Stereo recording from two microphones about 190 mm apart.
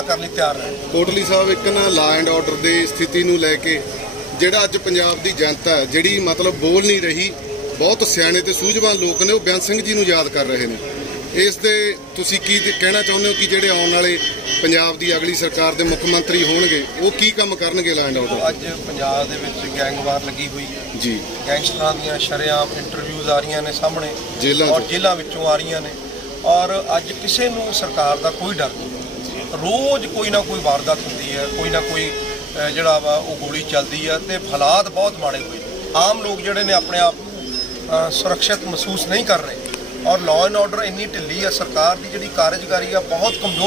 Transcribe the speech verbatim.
ਕਰਨ ਲਈ ਤਿਆਰ ਹੈ। ਕੋਟਲੀ ਸਾਹਿਬ ਇੱਕ ਨਾ ਲਾ ਐਂਡ ਆਰਡਰ ਦੀ ਸਥਿਤੀ ਨੂੰ ਲੈ ਕੇ ਜਿਹੜਾ ਅੱਜ ਪੰਜਾਬ ਦੀ ਜਨਤਾ ਹੈ ਜਿਹੜੀ ਮਤਲਬ ਬੋਲ ਨਹੀਂ ਰਹੀ, ਬਹੁਤ ਸਿਆਣੇ ਤੇ ਸੂਝਵਾਨ ਲੋਕ ਨੇ ਉਹ ਬੇਅੰਤ ਸਿੰਘ ਜੀ ਨੂੰ ਯਾਦ ਕਰ ਰਹੇ ਨੇ। ਇਸ ਦੇ ਤੁਸੀਂ ਕੀ ਕਹਿਣਾ ਚਾਹੁੰਦੇ ਹੋ ਕਿ ਜਿਹੜੇ ਆਉਣ ਵਾਲੇ ਪੰਜਾਬ ਦੀ ਅਗਲੀ ਸਰਕਾਰ ਦੇ ਮੁੱਖ ਮੰਤਰੀ ਹੋਣਗੇ ਉਹ ਕੀ ਕੰਮ ਕਰਨਗੇ ਲਾ ਐਂਡ ਆਰਡਰ? ਅੱਜ ਪੰਜਾਬ ਦੇ ਵਿੱਚ ਗੈਂਗਵਾਰ ਲੱਗੀ ਹੋਈ ਹੈ ਜੀ, ਗੈਂਗਸਟਰਾਂ ਦੀਆਂ ਸ਼ਰੇਆਮ ਇੰਟਰਵਿਊਜ਼ ਆ ਰਹੀਆਂ ਨੇ ਸਾਹਮਣੇ, ਜੇਲ੍ਹਾਂ ਔਰ ਜੇਲ੍ਹਾਂ ਵਿੱਚੋਂ ਆ ਰਹੀਆਂ ਨੇ, ਔਰ ਅੱਜ ਕਿਸੇ ਨੂੰ ਸਰਕਾਰ ਦਾ ਕੋਈ ਡਰ ਨਹੀਂ। ਰੋਜ਼ ਕੋਈ ਨਾ ਕੋਈ ਵਾਰਦਾਤ ਹੁੰਦੀ ਹੈ, ਕੋਈ ਨਾ ਕੋਈ ਜਿਹੜਾ ਵਾ ਉਹ ਗੋਲੀ ਚੱਲਦੀ ਹੈ ਤੇ ਹਾਲਾਤ ਬਹੁਤ ਮਾੜੇ ਹੋਏ। ਆਮ ਲੋਕ ਜਿਹੜੇ ਨੇ ਆਪਣੇ ਆਪ ਨੂੰ ਸੁਰੱਖਿਅਤ ਮਹਿਸੂਸ ਨਹੀਂ ਕਰ ਰਹੇ, ਔਰ ਲਾਅ ਐਂਡ ਆਰਡਰ ਇੰਨੀ ਢਿੱਲੀ ਹੈ, ਸਰਕਾਰ ਦੀ ਜਿਹੜੀ ਕਾਰਜਕਾਰੀ ਆ ਬਹੁਤ ਕਮਜ਼ੋਰ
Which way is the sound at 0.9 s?
60° left (ahead or behind).